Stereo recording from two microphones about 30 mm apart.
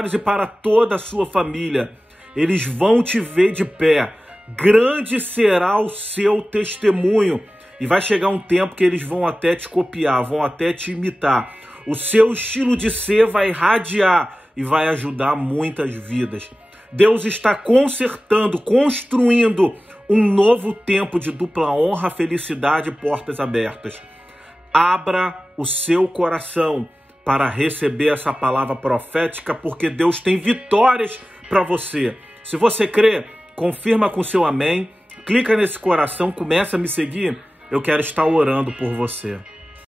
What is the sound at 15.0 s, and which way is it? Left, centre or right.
Speech, right.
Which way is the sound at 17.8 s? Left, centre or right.
Right.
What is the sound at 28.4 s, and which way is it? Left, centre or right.
Speech, right.